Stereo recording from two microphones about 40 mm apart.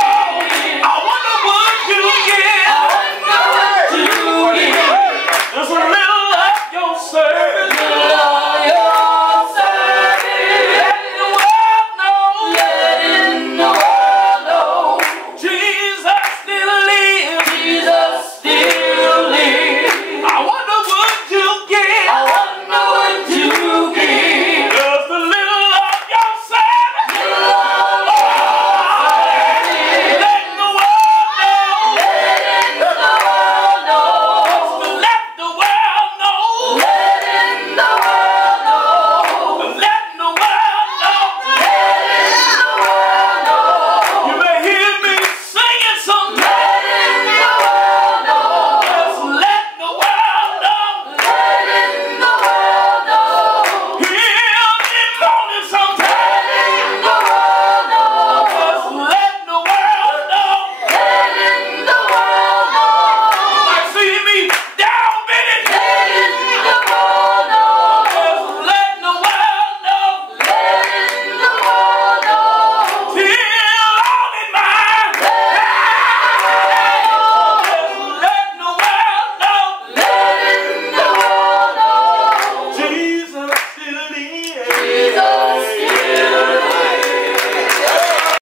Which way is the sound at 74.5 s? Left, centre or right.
Centre.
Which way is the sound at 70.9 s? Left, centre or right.
Centre.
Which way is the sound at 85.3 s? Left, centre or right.
Centre.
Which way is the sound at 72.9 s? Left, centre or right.
Centre.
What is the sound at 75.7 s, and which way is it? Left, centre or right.
Music, centre.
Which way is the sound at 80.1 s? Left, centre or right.
Centre.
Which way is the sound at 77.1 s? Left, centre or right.
Centre.